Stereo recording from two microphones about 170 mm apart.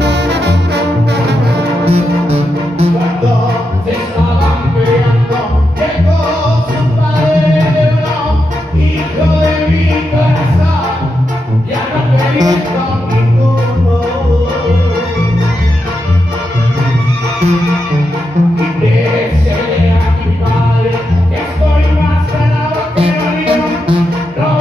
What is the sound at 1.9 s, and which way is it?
Music, 35° right (ahead or behind).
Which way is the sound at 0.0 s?
85° right.